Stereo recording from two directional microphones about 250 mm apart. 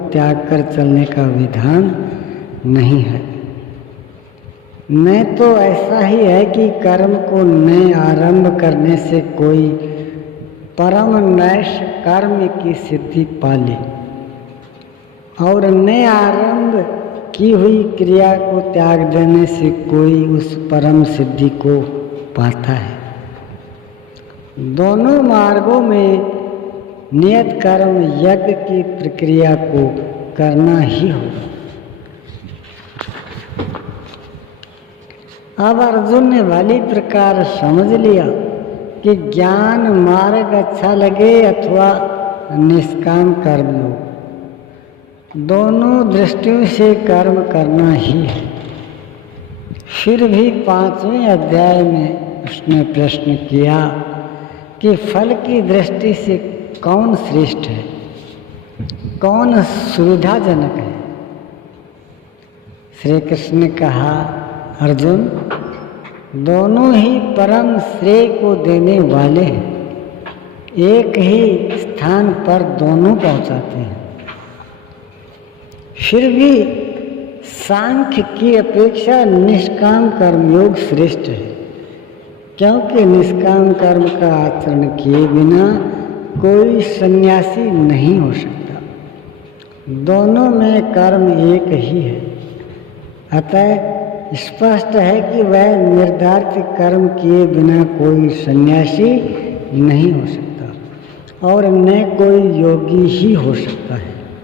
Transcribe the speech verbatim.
त्याग कर चलने का विधान नहीं है। मैं तो ऐसा ही है कि कर्म को नए आरंभ करने से कोई परम नैश कर्म की सिद्धि पा ले और नए आरंभ की हुई क्रिया को त्याग देने से कोई उस परम सिद्धि को पाता है। दोनों मार्गों में नियत कर्म यज्ञ की प्रक्रिया को करना ही होगा। अब अर्जुन ने भली प्रकार समझ लिया कि ज्ञान मार्ग अच्छा लगे अथवा निष्काम कर्म लो, दोनों दृष्टियों से कर्म करना ही है। फिर भी पांचवें अध्याय में उसने प्रश्न किया कि फल की दृष्टि से कौन श्रेष्ठ है, कौन सुविधाजनक है। श्री कृष्ण ने कहा, अर्जुन दोनों ही परम श्रेय को देने वाले हैं, एक ही स्थान पर दोनों पहुंचाते हैं। फिर भी सांख्य की अपेक्षा निष्काम कर्मयोग श्रेष्ठ है, क्योंकि निष्काम कर्म का आचरण किए बिना कोई सन्यासी नहीं हो सकता। दोनों में कर्म एक ही है, अतः स्पष्ट है कि वह निर्धारित कर्म किए बिना कोई सन्यासी नहीं हो सकता और न कोई योगी ही हो सकता है।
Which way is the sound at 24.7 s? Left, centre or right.
Left.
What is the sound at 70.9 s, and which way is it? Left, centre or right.
A man's voice, left.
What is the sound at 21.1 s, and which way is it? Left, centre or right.
A man's voice, left.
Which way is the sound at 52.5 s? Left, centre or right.
Left.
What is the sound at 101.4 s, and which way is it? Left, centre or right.
A man's voice, left.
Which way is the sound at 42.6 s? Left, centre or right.
Left.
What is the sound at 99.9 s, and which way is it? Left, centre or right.
A man's voice, left.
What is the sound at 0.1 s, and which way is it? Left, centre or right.
A man's voice, left.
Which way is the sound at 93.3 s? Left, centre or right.
Left.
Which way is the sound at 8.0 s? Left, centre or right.
Left.